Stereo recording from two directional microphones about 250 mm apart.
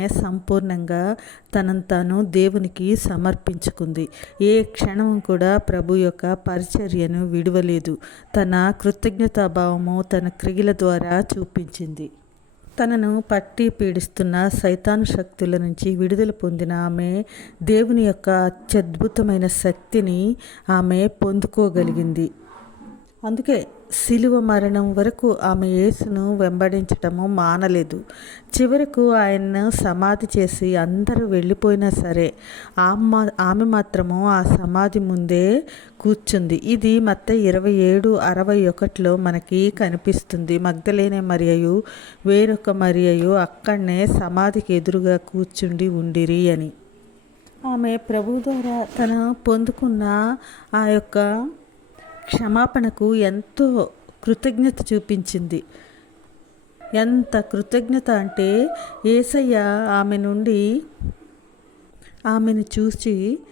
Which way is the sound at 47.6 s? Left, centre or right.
Left.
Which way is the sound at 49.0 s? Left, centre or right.
Left.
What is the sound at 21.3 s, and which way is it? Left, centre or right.
Speech, left.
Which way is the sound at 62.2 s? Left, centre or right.
Left.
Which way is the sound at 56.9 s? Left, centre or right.
Left.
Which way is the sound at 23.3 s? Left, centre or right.
Left.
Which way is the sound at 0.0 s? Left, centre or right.
Left.